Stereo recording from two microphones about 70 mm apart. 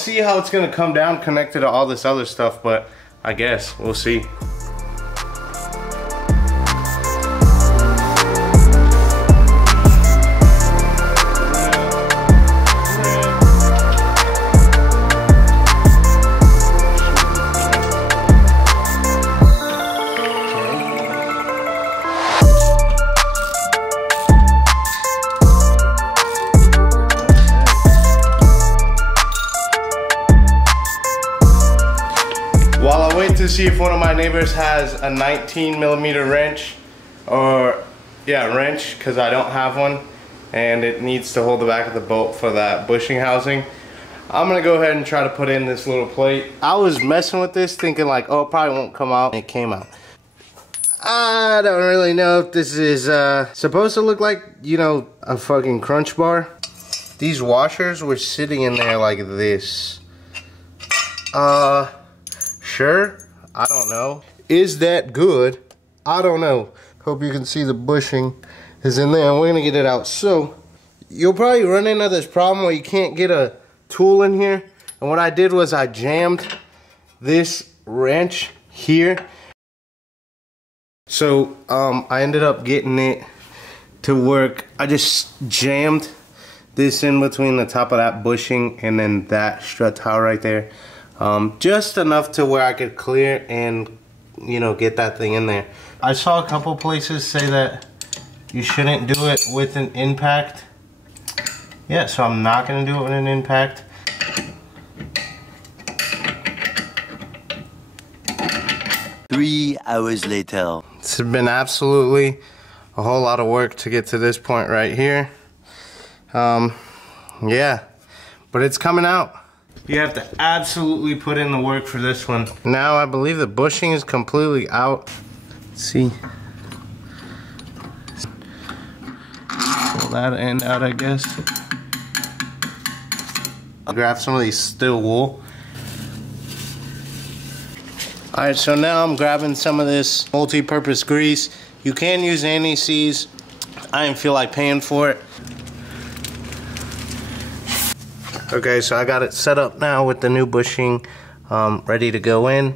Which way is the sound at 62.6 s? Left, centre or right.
Centre.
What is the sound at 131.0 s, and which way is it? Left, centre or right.
Speech, centre.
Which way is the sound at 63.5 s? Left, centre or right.
Centre.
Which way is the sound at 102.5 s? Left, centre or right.
Centre.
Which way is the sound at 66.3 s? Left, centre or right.
Right.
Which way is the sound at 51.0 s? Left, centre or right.
Centre.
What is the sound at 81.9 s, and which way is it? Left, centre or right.
Speech, centre.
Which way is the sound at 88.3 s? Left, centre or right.
Centre.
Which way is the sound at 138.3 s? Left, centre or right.
Centre.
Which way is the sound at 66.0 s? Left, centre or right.
Right.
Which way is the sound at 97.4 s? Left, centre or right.
Centre.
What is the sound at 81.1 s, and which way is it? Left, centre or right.
Speech, left.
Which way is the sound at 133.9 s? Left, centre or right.
Centre.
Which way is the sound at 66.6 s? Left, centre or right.
Centre.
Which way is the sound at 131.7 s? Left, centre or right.
Left.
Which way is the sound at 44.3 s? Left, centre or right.
Centre.